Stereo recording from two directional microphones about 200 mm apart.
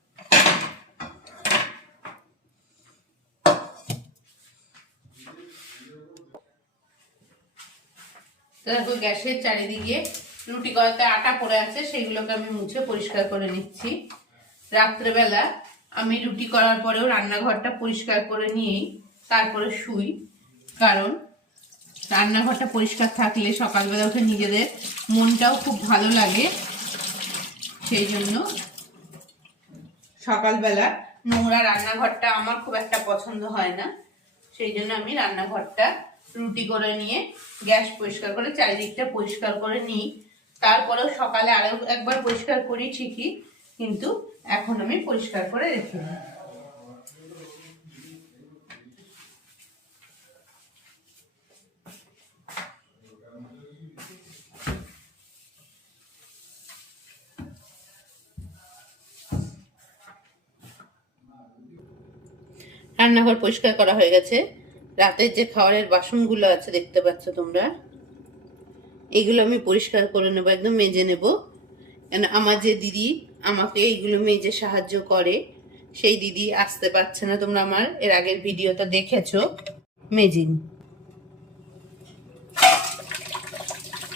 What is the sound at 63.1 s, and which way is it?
A woman's voice, 35° right (ahead or behind).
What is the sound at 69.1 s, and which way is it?
A woman's voice, 40° right (ahead or behind).